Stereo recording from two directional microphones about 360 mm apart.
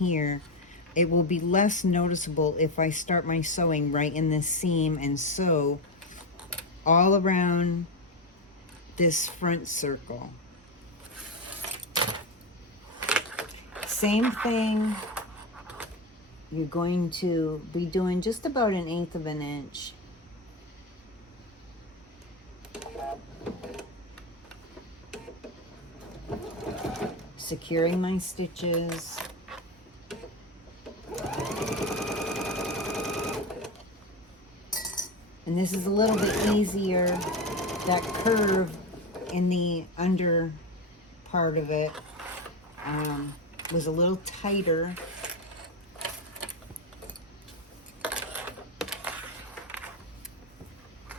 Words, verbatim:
here. It will be less noticeable if I start my sewing right in this seam and sew all around this front circle. Same thing, you're going to be doing just about an eighth of an inch. Securing my stitches. And this is a little bit easier, that curve in the under part of it um, was a little tighter.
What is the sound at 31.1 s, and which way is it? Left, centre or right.
Sewing machine, centre.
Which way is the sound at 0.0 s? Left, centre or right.
Centre.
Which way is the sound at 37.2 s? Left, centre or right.
Centre.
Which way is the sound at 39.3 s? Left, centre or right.
Centre.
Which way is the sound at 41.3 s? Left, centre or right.
Centre.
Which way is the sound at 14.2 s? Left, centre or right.
Centre.